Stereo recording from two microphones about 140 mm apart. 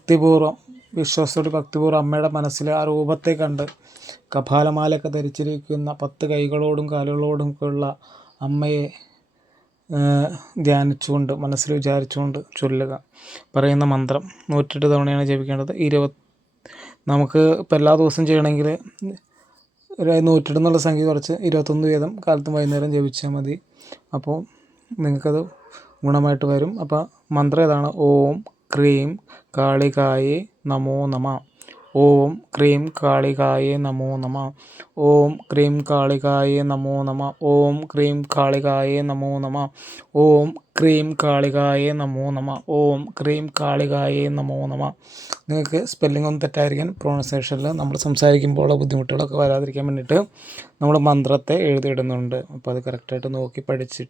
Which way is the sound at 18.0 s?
10° right (ahead or behind).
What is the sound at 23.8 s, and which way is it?
Speech, 20° right (ahead or behind).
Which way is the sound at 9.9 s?
20° right (ahead or behind).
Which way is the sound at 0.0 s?
20° right (ahead or behind).